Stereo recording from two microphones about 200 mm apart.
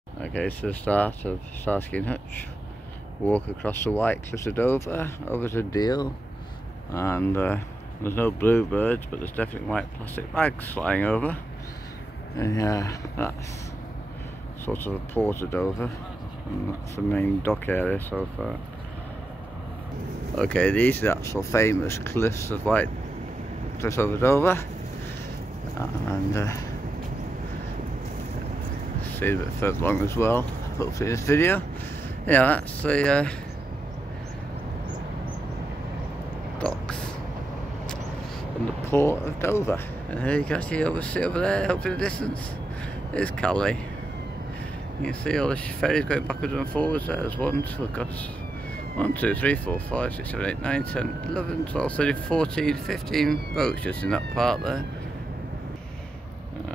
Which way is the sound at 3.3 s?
10° left (ahead or behind).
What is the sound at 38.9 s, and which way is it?
Speech, 10° left (ahead or behind).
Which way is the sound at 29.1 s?
10° left (ahead or behind).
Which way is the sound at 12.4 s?
15° left (ahead or behind).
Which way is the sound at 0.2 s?
5° left (ahead or behind).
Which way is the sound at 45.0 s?
5° left (ahead or behind).